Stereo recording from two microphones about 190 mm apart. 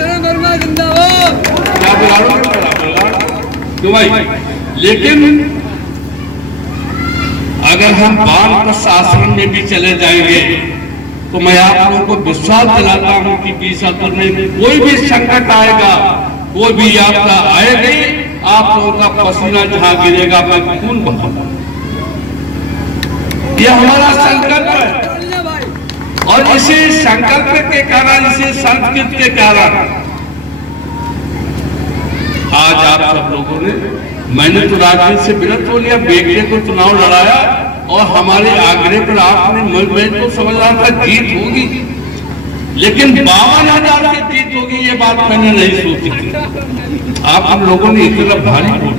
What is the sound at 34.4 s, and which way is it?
A man's voice, 60° right (ahead or behind).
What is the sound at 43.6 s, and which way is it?
A man's voice, 65° right (ahead or behind).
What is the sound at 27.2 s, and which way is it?
A man's voice, 55° right (ahead or behind).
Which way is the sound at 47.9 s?
50° right (ahead or behind).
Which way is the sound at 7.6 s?
50° right (ahead or behind).